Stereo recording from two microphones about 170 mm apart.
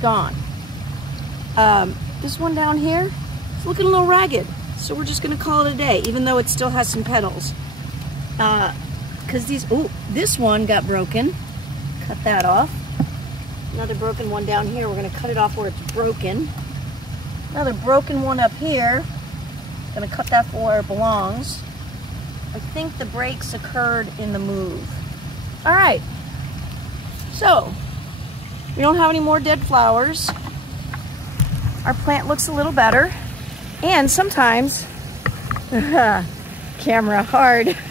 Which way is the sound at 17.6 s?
20° right (ahead or behind).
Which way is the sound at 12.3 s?
50° right (ahead or behind).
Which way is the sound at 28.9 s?
30° right (ahead or behind).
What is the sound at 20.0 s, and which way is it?
Speech, 25° right (ahead or behind).